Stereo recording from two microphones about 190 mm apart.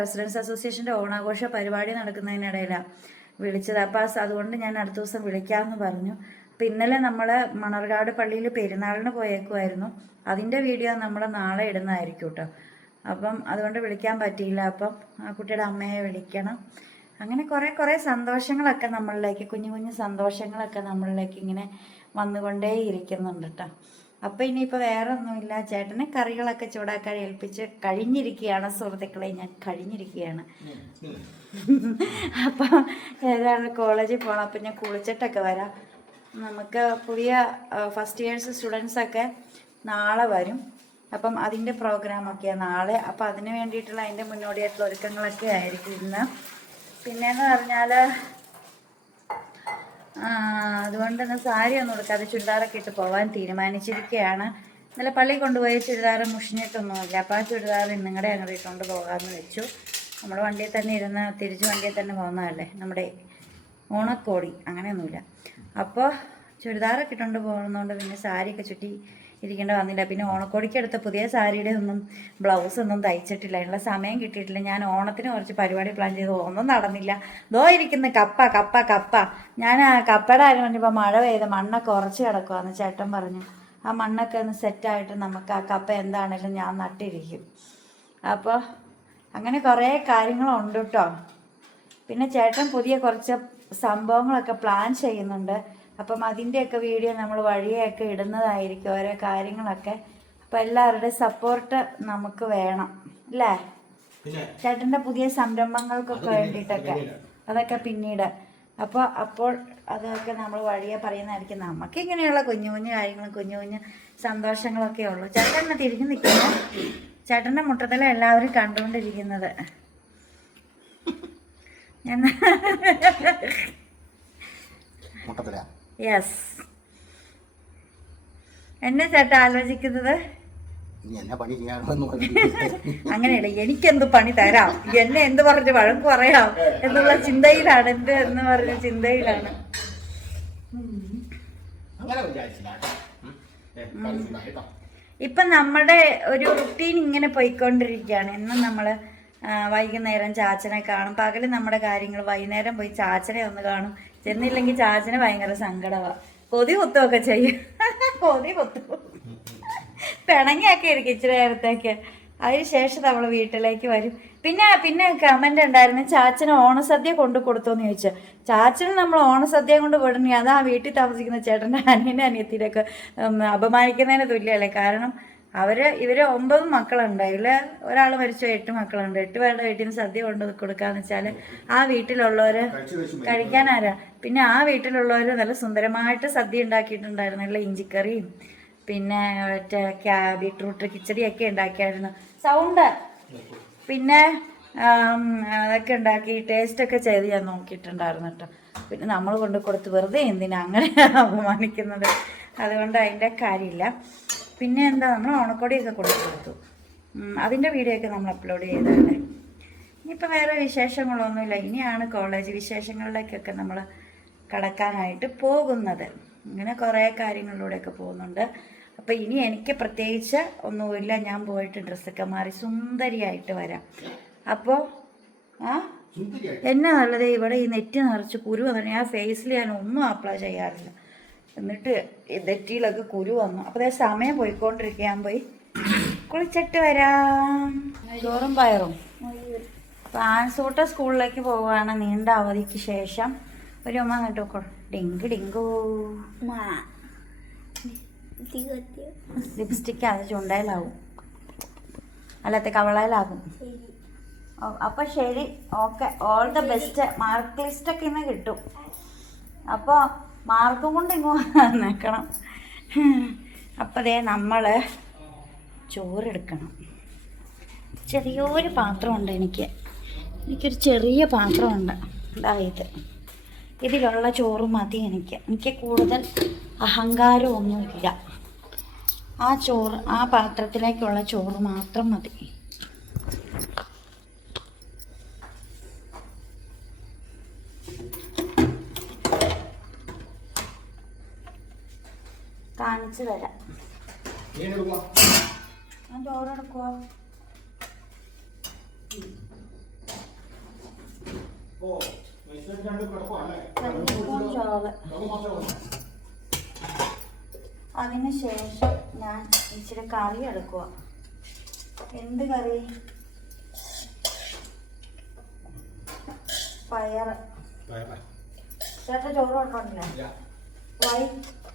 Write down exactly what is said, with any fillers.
Residence അസോസിയേഷൻ്റെ ഓണാഘോഷ പരിപാടി നടക്കുന്നതിനിടയിലാണ് വിളിച്ചത്. അപ്പോൾ അതുകൊണ്ട് ഞാൻ അടുത്ത ദിവസം വിളിക്കാമെന്ന് പറഞ്ഞു. അപ്പോൾ ഇന്നലെ നമ്മൾ മണർകാട് പള്ളിയിൽ പെരുന്നാളിന് പോയേക്കുമായിരുന്നു. അതിൻ്റെ വീഡിയോ നമ്മൾ നാളെ ഇടുന്നതായിരിക്കും കേട്ടോ. അപ്പം അതുകൊണ്ട് വിളിക്കാൻ പറ്റിയില്ല. അപ്പം ആ കുട്ടിയുടെ അമ്മയെ വിളിക്കണം. അങ്ങനെ കുറേ കുറേ സന്തോഷങ്ങളൊക്കെ നമ്മളിലേക്ക്, കുഞ്ഞു കുഞ്ഞു സന്തോഷങ്ങളൊക്കെ നമ്മളിലേക്ക് ഇങ്ങനെ വന്നുകൊണ്ടേ ഇരിക്കുന്നുണ്ട് കേട്ടോ. അപ്പോൾ ഇനിയിപ്പോൾ വേറെ ഒന്നുമില്ല. ചേട്ടനെ കറികളൊക്കെ ചൂടാക്കാൻ ഏൽപ്പിച്ച് കഴിഞ്ഞിരിക്കുകയാണ് സുഹൃത്തുക്കളെ, ഞാൻ കഴിഞ്ഞിരിക്കുകയാണ്. അപ്പം ഏതാണ് കോളേജിൽ പോകണം. അപ്പം ഞാൻ കുളിച്ചിട്ടൊക്കെ വരാം. നമുക്ക് പുതിയ ഫസ്റ്റ് ഇയേഴ്സ് സ്റ്റുഡൻസൊക്കെ നാളെ വരും. അപ്പം അതിൻ്റെ പ്രോഗ്രാമൊക്കെയാണ് നാളെ. അപ്പം അതിന് വേണ്ടിയിട്ടുള്ള അതിൻ്റെ മുന്നോടിയായിട്ടുള്ള ഒരുക്കങ്ങളൊക്കെ ആയിരിക്കും ഇന്ന്. പിന്നെയെന്ന് പറഞ്ഞാൽ അതുകൊണ്ടൊന്ന് സാരി ഒന്നും കൊടുക്കാതെ ചുരിദാറൊക്കെ ഇട്ട് പോകാൻ തീരുമാനിച്ചിരിക്കുകയാണ്. ഇന്നലെ പള്ളി കൊണ്ടുപോയ ചുരിദാർ മുഷിഞ്ഞിട്ടൊന്നുമില്ല. അപ്പോൾ ആ ചുരിദാർ നിങ്ങളുടെ അങ്ങോട്ട് ഇട്ടുകൊണ്ട് പോകാമെന്ന് വെച്ചു. നമ്മൾ വണ്ടിയിൽ തന്നെ ഇരുന്ന് തിരിച്ച് വണ്ടിയിൽ തന്നെ പോകുന്നതല്ലേ നമ്മുടെ ഓണക്കോടി, അങ്ങനെയൊന്നുമില്ല. അപ്പോൾ ചുരിദാറൊക്കെ ഇട്ടുകൊണ്ട് പോകുന്നതുകൊണ്ട് പിന്നെ സാരിയൊക്കെ ചുറ്റി ഇരിക്കേണ്ട വന്നില്ല. പിന്നെ ഓണക്കോടിക്ക് എടുത്ത പുതിയ സാരിയുടെ ഒന്നും ബ്ലൗസൊന്നും തയ്ച്ചിട്ടില്ല. അതിനുള്ള സമയം കിട്ടിയിട്ടില്ല. ഞാൻ ഓണത്തിന് കുറച്ച് പരിപാടി പ്ലാൻ ചെയ്ത് ഒന്നും നടന്നില്ല. ദോ ഇരിക്കുന്ന കപ്പ കപ്പ കപ്പ. ഞാൻ ആ കപ്പയുടെ കാര്യം പറഞ്ഞപ്പോൾ മഴ പെയ്ത് മണ്ണൊക്കെ ഉറച്ച് കിടക്കുവാന്ന് ചേട്ടൻ പറഞ്ഞു. ആ മണ്ണൊക്കെ ഒന്ന് സെറ്റായിട്ട് നമുക്ക് ആ കപ്പ എന്താണെങ്കിലും ഞാൻ നട്ടിരിക്കും. അപ്പോൾ അങ്ങനെ കുറേ കാര്യങ്ങളുണ്ട് കേട്ടോ. പിന്നെ ചേട്ടൻ പുതിയ കുറച്ച് സംഭവങ്ങളൊക്കെ പ്ലാൻ ചെയ്യുന്നുണ്ട്. അപ്പം അതിൻ്റെയൊക്കെ വീഡിയോ നമ്മൾ വഴിയൊക്കെ ഇടുന്നതായിരിക്കും, ഓരോ കാര്യങ്ങളൊക്കെ. അപ്പം എല്ലാവരുടെയും സപ്പോർട്ട് നമുക്ക് വേണം അല്ലേ? ചേട്ടൻ്റെ പുതിയ സംരംഭങ്ങൾക്കൊക്കെ വേണ്ടിയിട്ടൊക്കെ അതൊക്കെ പിന്നീട്. അപ്പോൾ അപ്പോൾ അതൊക്കെ നമ്മൾ വഴിയെ പറയുന്നതായിരിക്കും. നമുക്ക് ഇങ്ങനെയുള്ള കുഞ്ഞു കുഞ്ഞു കാര്യങ്ങളും കുഞ്ഞു കുഞ്ഞു സന്തോഷങ്ങളൊക്കെ ഉള്ളൂ. ചേട്ടനെ തിരിഞ്ഞു നിൽക്കുന്നത് ചേട്ടൻ്റെ മുട്ടത്തിലെ എല്ലാവരും കണ്ടുകൊണ്ടിരിക്കുന്നത്. ഞാൻ യെസ്. എന്നെ ചേട്ടാ ആലോചിക്കുന്നത് അങ്ങനെയല്ല, എനിക്കെന്ത് പണി തരാം, എന്നെ എന്ത് പറഞ്ഞ് വഴക്ക് പറയാം എന്നുള്ള ചിന്തയിലാണ്, എന്ത് എന്ന് പറഞ്ഞ ചിന്തയിലാണ്. ഇപ്പം നമ്മുടെ ഒരു റുട്ടീൻ ഇങ്ങനെ പോയിക്കൊണ്ടിരിക്കുകയാണ്. എന്നും നമ്മൾ വൈകുന്നേരം ചാച്ചനെ കാണും, പകല് നമ്മുടെ കാര്യങ്ങൾ, വൈകുന്നേരം പോയി ചാച്ചനെ ഒന്ന് കാണും. ചെന്നില്ലെങ്കിൽ ചാച്ചന് ഭയങ്കര സങ്കടമാണ്. കൊതി കുത്തുമൊക്കെ ചെയ്യും. കൊതി കുത്തും, പിണങ്ങിയൊക്കെ ഇരിക്കും ഇച്ചിരി നേരത്തേക്ക്. അതിന് ശേഷം നമ്മൾ വീട്ടിലേക്ക് വരും. പിന്നെ പിന്നെ കമൻ്റ് ഉണ്ടായിരുന്നു, ചാച്ചന് ഓണസദ്യ കൊണ്ട് കൊടുത്തോന്ന് ചോദിച്ചാൽ. ചാച്ചന് നമ്മൾ ഓണസദ്യ കൊണ്ട് വിടണമെങ്കിൽ അത് ആ വീട്ടിൽ താമസിക്കുന്ന ചേട്ടൻ്റെ അനിയൻ്റെ അനിയത്തിയിലൊക്കെ അപമാനിക്കുന്നതിന് തുല്യമല്ലേ. കാരണം അവർ ഇവർ ഒമ്പത് മക്കളുണ്ട്, ഇതിൽ ഒരാൾ മരിച്ചു, എട്ട് മക്കളുണ്ട്. എട്ട് പേരുടെ വീട്ടിൽ നിന്ന് സദ്യ കൊണ്ട് കൊടുക്കാന്ന് വെച്ചാൽ ആ വീട്ടിലുള്ളവർ കഴിക്കാനാരാ. പിന്നെ ആ വീട്ടിലുള്ളവർ നല്ല സുന്ദരമായിട്ട് സദ്യ ഉണ്ടാക്കിയിട്ടുണ്ടായിരുന്നല്ലോ, ഇഞ്ചിക്കറിയും പിന്നെ മറ്റേ ക്യാ ബീട്രൂട്ട് കിച്ചടിയൊക്കെ ഉണ്ടാക്കിയായിരുന്നു. സൗണ്ട് പിന്നെ അതൊക്കെ ഉണ്ടാക്കി ടേസ്റ്റൊക്കെ ചെയ്ത് ഞാൻ നോക്കിയിട്ടുണ്ടായിരുന്നു കേട്ടോ. പിന്നെ നമ്മൾ കൊണ്ട് കൊടുത്ത് വെറുതെ എന്തിനാ അങ്ങനെ അപമാനിക്കുന്നത്, അതുകൊണ്ട് അതിൻ്റെ കാര്യമില്ല. പിന്നെ എന്താ, നമ്മൾ ഓണക്കോടിയൊക്കെ കൊടുത്തു കൊടുത്തു, അതിൻ്റെ വീഡിയോ ഒക്കെ നമ്മൾ അപ്ലോഡ് ചെയ്തതല്ലേ. ഇനിയിപ്പോൾ വേറെ വിശേഷങ്ങളൊന്നുമില്ല. ഇനിയാണ് കോളേജ് വിശേഷങ്ങളിലേക്കൊക്കെ നമ്മൾ കടക്കാനായിട്ട് പോകുന്നത്. ഇങ്ങനെ കുറേ കാര്യങ്ങളിലൂടെയൊക്കെ പോകുന്നുണ്ട്. അപ്പോൾ ഇനി എനിക്ക് പ്രത്യേകിച്ച് ഒന്നുമില്ല, ഞാൻ പോയിട്ട് ഡ്രസ്സൊക്കെ മാറി സുന്ദരിയായിട്ട് വരാം. അപ്പോൾ ആ എന്നാ നല്ലത്, ഇവിടെ ഈ നെറ്റ് നിറച്ച് കുരു വന്നു. ഞാൻ ഫേസിൽ ഞാൻ ഒന്നും അപ്ലൈ ചെയ്യാറില്ല, എന്നിട്ട് നെറ്റിയിലൊക്കെ കുരു വന്നു. അപ്പോൾ അതേ സമയം പോയിക്കൊണ്ടിരിക്കുക, ഞാൻ പോയി കുളിച്ചിട്ട് വരാം. ചോറും പയറും. പാൻസൂട്ട സ്കൂളിലേക്ക് പോവുകയാണ് നീണ്ട അവധിക്ക് ശേഷം. ഒരു ഉമ്മ കേട്ടോ, ഡിങ്ക് ഡിങ്കോ. ലിപ്സ്റ്റിക്ക് അത് ചുണ്ടയിലാവും, അല്ലാത്ത കവളയിലാകും. അപ്പം ശരി, okay, all the best. Mark ലിസ്റ്റൊക്കെ ഇന്ന് കിട്ടും. അപ്പോൾ മാർക്ക് കൊണ്ട് ഇങ്ങോട്ട് നിൽക്കണം. അപ്പം അതേ നമ്മൾ ചോറെടുക്കണം. ചെറിയൊരു പാത്രമുണ്ട് എനിക്ക്, എനിക്കൊരു ചെറിയ പാത്രമുണ്ട്. അതായത് ഇതിലുള്ള ചോറ് മതി എനിക്ക്. എനിക്ക് കൂടുതൽ അഹങ്കാരമൊന്നുമില്ല. ആ ചോറ്, ആ പാത്രത്തിലേക്കുള്ള ചോറ് മാത്രം മതി. കാണിച്ചു തരാം. ഞാൻ ചോറെടുക്കുവോ? അതിന് ശേഷം ഞാൻ ഇച്ചിരി കറി എടുക്കുക. എന്ത് കറി? പയർ. ചേട്ടാ ചോറ് കൊണ്ടല്ലേ? വൈ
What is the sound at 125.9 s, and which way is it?
Speech, 10° right (ahead or behind).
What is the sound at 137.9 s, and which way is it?
A woman's voice, 10° right (ahead or behind).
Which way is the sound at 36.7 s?
Centre (ahead or behind).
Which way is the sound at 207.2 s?
10° right (ahead or behind).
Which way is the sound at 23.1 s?
Centre (ahead or behind).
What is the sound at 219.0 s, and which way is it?
Speech, 10° right (ahead or behind).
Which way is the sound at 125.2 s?
20° right (ahead or behind).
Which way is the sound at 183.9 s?
10° right (ahead or behind).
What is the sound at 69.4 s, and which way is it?
A woman's voice, 15° right (ahead or behind).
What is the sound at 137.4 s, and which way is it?
A woman's voice, 10° right (ahead or behind).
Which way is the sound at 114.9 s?
10° right (ahead or behind).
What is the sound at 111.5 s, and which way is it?
Speech, 5° right (ahead or behind).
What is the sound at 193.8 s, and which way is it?
A woman's voice, 15° right (ahead or behind).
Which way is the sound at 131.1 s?
20° right (ahead or behind).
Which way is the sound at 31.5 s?
5° left (ahead or behind).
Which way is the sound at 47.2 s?
15° right (ahead or behind).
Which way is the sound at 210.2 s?
10° right (ahead or behind).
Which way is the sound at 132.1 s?
10° right (ahead or behind).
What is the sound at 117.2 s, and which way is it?
A woman's voice, 15° right (ahead or behind).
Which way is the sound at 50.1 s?
15° right (ahead or behind).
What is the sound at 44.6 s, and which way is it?
Speech, 15° right (ahead or behind).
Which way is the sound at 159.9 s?
15° right (ahead or behind).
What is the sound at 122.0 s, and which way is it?
A woman's voice, 10° right (ahead or behind).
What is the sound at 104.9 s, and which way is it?
A woman's voice, centre (ahead or behind).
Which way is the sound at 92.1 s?
Centre (ahead or behind).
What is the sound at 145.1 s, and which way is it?
A woman's voice, 15° right (ahead or behind).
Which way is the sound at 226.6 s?
15° right (ahead or behind).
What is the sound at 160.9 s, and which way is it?
A woman's voice, 5° right (ahead or behind).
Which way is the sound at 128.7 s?
5° right (ahead or behind).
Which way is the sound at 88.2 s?
5° right (ahead or behind).